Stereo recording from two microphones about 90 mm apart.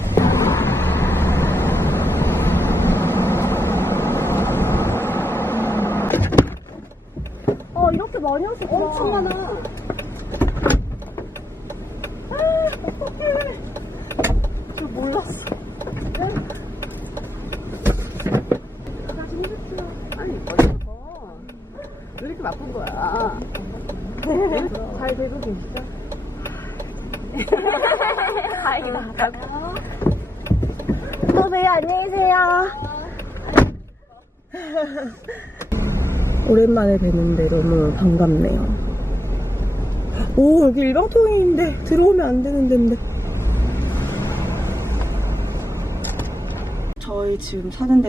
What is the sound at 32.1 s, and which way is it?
Cat, 20° left (ahead or behind).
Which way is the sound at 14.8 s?
30° left (ahead or behind).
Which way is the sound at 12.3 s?
30° left (ahead or behind).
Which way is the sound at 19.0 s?
25° left (ahead or behind).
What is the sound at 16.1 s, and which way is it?
Vehicle, 25° left (ahead or behind).